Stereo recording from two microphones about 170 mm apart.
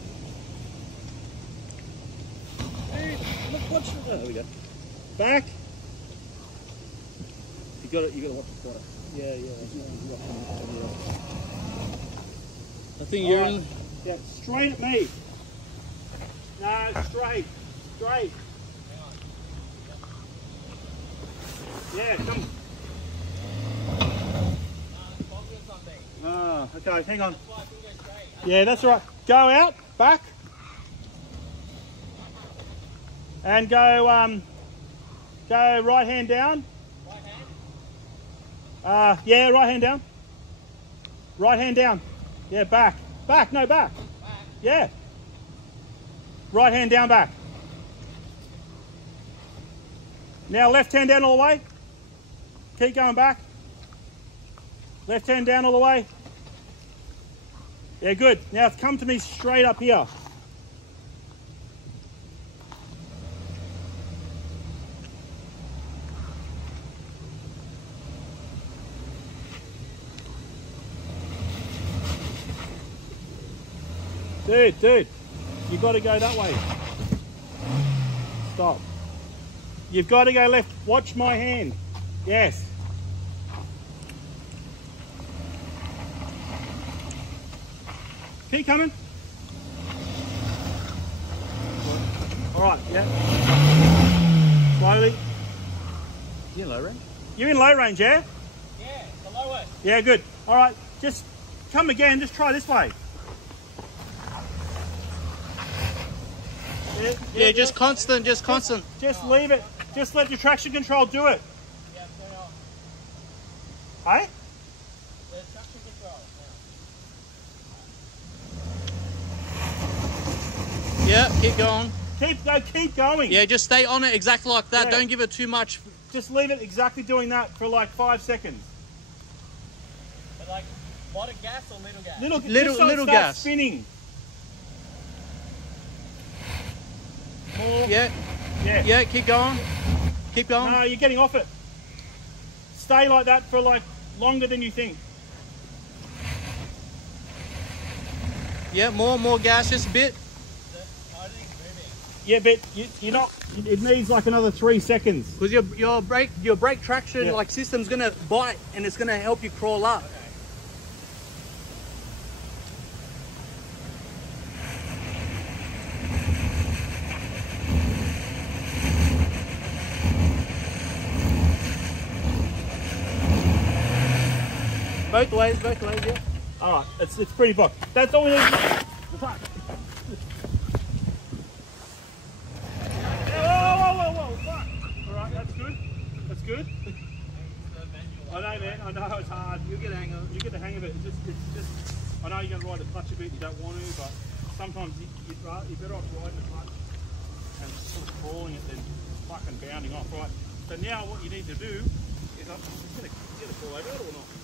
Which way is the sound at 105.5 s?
20° right (ahead or behind).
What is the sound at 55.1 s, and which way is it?
A man's voice, 60° left (ahead or behind).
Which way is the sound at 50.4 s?
60° left (ahead or behind).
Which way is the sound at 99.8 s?
65° left (ahead or behind).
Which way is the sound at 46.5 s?
65° left (ahead or behind).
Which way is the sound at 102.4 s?
70° left (ahead or behind).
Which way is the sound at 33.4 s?
45° left (ahead or behind).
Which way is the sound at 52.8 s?
65° left (ahead or behind).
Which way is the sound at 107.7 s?
25° left (ahead or behind).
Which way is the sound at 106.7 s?
20° right (ahead or behind).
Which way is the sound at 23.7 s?
25° right (ahead or behind).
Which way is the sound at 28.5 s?
45° left (ahead or behind).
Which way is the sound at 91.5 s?
15° right (ahead or behind).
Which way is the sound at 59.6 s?
40° left (ahead or behind).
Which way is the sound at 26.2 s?
75° left (ahead or behind).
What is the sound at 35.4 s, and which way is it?
Speech, 45° left (ahead or behind).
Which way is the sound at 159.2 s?
10° right (ahead or behind).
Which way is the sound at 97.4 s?
65° left (ahead or behind).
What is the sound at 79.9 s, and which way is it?
A man's voice, 50° left (ahead or behind).